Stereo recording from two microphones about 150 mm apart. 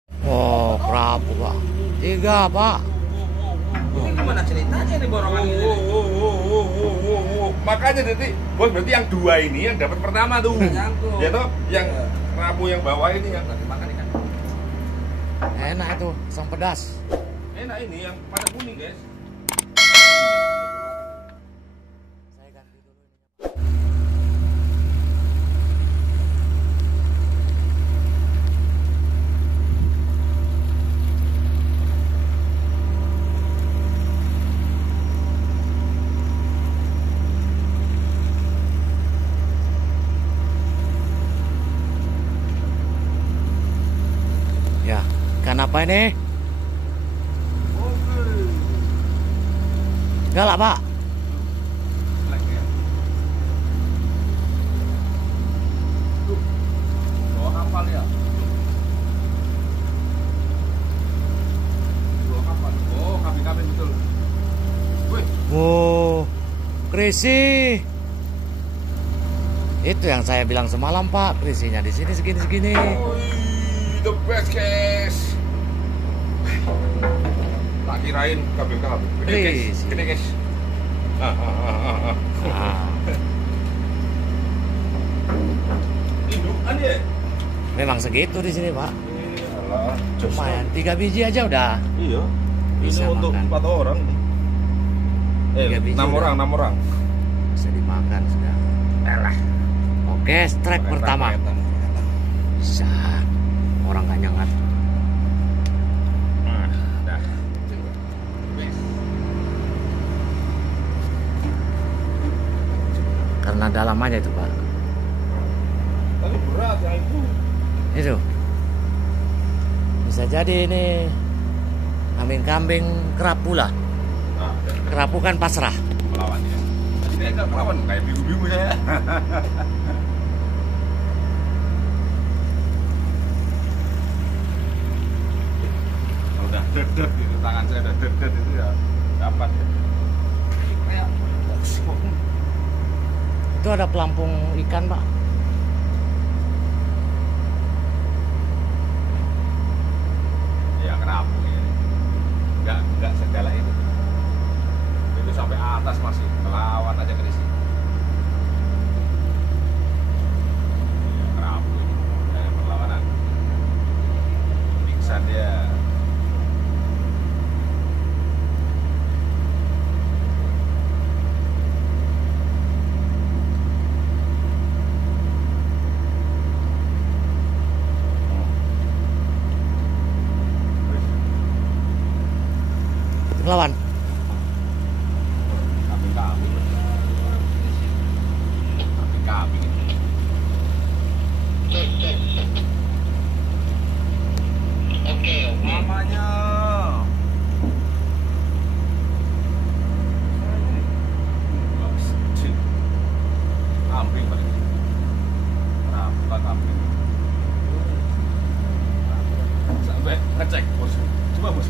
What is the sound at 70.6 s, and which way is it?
Music, 20° right (ahead or behind).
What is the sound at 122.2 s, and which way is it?
Speech, 20° right (ahead or behind).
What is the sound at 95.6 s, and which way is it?
Speech, 25° right (ahead or behind).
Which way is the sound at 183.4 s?
20° right (ahead or behind).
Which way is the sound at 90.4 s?
15° right (ahead or behind).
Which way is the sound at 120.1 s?
20° right (ahead or behind).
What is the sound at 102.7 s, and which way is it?
Speech, 25° right (ahead or behind).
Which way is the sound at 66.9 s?
15° right (ahead or behind).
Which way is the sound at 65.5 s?
15° right (ahead or behind).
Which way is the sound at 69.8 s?
20° right (ahead or behind).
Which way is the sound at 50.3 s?
20° right (ahead or behind).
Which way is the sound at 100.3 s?
10° right (ahead or behind).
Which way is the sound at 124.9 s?
10° right (ahead or behind).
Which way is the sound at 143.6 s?
10° right (ahead or behind).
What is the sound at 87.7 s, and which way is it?
Speech, 20° right (ahead or behind).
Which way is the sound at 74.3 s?
Centre (ahead or behind).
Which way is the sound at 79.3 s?
15° right (ahead or behind).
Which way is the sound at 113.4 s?
25° right (ahead or behind).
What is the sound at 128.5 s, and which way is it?
Speech, 20° right (ahead or behind).